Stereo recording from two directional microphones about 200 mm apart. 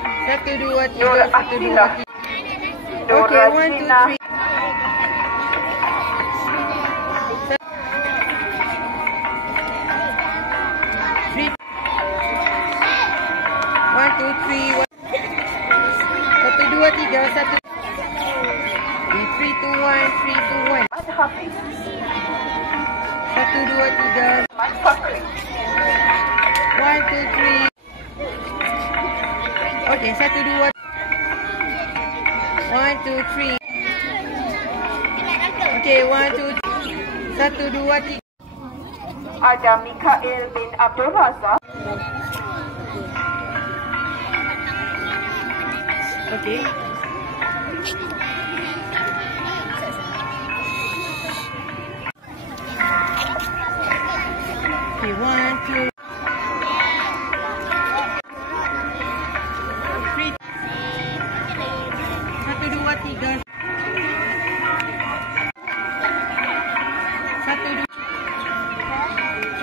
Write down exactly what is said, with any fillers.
Satu, dua, tiga, satu, dua, tiga. Okay, one, two, three. One, two, three, one. Satu, dua, tiga, satu. Three, two, one, three, two, one. Satu, dua, tiga. One, two, three. Okay, satu, dua. One, two, three. Okay, one, two, three. Satu, dua, tiga. Ada Mikael bin Abdul Razak. Okay. Okay, one, two. Three. Satu, dua, tiga. Satu, dua.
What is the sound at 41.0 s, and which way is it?
Speech, 15° left (ahead or behind).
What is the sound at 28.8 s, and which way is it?
Music, 25° left (ahead or behind).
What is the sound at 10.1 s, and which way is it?
Music, 20° left (ahead or behind).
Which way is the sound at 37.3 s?
50° left (ahead or behind).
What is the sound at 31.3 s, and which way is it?
Music, 25° left (ahead or behind).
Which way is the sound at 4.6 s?
20° left (ahead or behind).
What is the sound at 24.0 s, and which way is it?
Music, 25° left (ahead or behind).